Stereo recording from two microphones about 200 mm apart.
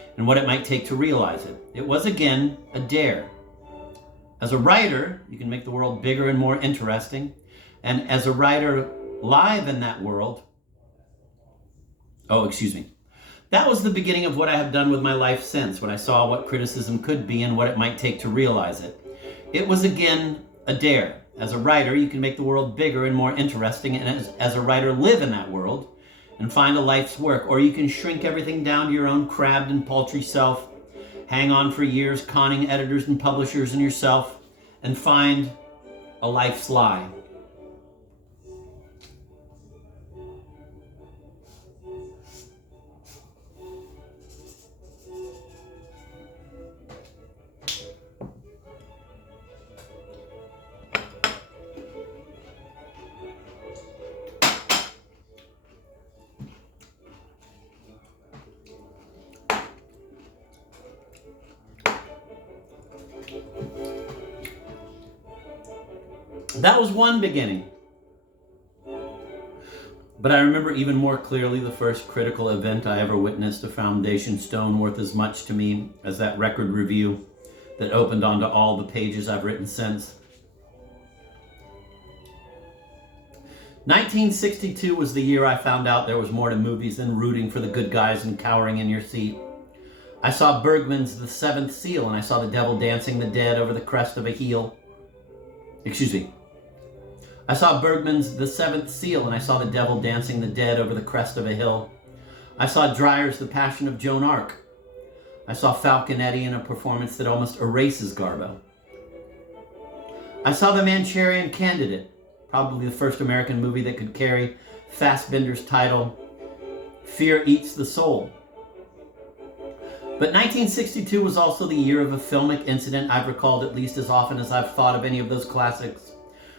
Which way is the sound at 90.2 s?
60° right (ahead or behind).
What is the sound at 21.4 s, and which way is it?
Speech, 60° right (ahead or behind).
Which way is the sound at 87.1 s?
60° right (ahead or behind).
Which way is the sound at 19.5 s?
60° right (ahead or behind).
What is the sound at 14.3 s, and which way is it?
Speech, 55° right (ahead or behind).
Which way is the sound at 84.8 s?
60° right (ahead or behind).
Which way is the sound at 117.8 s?
65° right (ahead or behind).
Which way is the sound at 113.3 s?
60° right (ahead or behind).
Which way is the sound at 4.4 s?
60° right (ahead or behind).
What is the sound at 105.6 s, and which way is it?
Speech, 60° right (ahead or behind).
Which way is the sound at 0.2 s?
60° right (ahead or behind).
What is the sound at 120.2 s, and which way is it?
Speech, 65° right (ahead or behind).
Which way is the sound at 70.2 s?
60° right (ahead or behind).